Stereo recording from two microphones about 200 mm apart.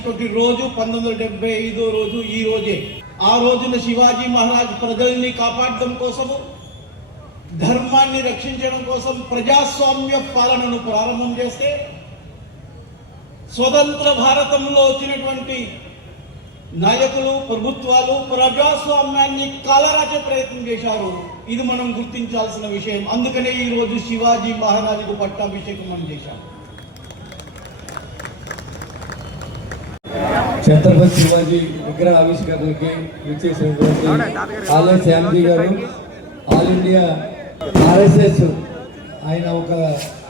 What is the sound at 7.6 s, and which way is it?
A man's voice, 60° left (ahead or behind).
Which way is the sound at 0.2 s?
55° left (ahead or behind).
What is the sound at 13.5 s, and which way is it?
A man's voice, 55° left (ahead or behind).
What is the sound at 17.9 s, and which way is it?
A man's voice, 55° left (ahead or behind).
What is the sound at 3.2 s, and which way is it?
A man's voice, 55° left (ahead or behind).